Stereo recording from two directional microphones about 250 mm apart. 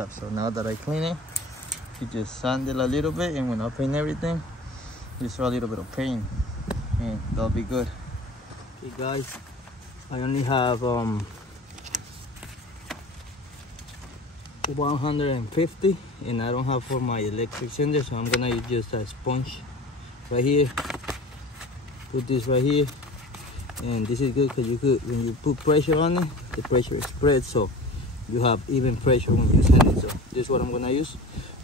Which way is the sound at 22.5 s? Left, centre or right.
Left.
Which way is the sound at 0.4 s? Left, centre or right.
Centre.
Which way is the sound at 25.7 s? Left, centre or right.
Left.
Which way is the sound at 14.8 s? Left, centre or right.
Left.